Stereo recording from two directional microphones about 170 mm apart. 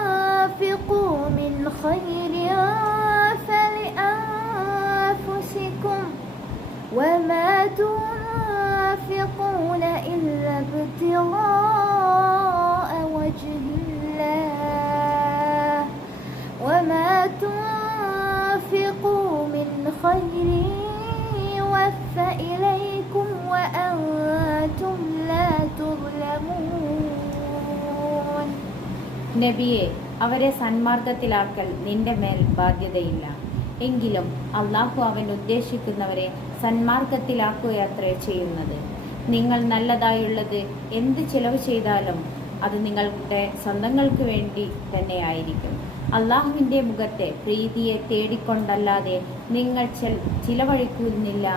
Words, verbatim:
أنفقوا من خير فلأنفسكم وما تنفقون إلا ابتغاء وجه الله وما تنفقوا من خير يوفى إليكم وأنتم لا تظلمون. നബിയെ, അവരെ സന്മാർഗത്തിലാക്കൽ നിന്റെ മേൽ ബാധ്യതയില്ല. എങ്കിലും അള്ളാഹു അവൻ ഉദ്ദേശിക്കുന്നവരെ സന്മാർഗത്തിലാക്കുകയത്രേ ചെയ്യുന്നത്. നിങ്ങൾ നല്ലതായുള്ളത് എന്ത് ചിലവ് ചെയ്താലും അത് നിങ്ങളുടെ സ്വന്തങ്ങൾക്ക് വേണ്ടി തന്നെയായിരിക്കും. അള്ളാഹുവിൻ്റെ മുഖത്തെ പ്രീതിയെ തേടിക്കൊണ്ടല്ലാതെ നിങ്ങൾ ചിലവഴിക്കുന്നില്ല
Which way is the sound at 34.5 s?
30° left (ahead or behind).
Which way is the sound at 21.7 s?
15° right (ahead or behind).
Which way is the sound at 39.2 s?
30° left (ahead or behind).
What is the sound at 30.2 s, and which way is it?
A woman's voice, 25° left (ahead or behind).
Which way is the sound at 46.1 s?
25° left (ahead or behind).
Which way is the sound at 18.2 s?
10° right (ahead or behind).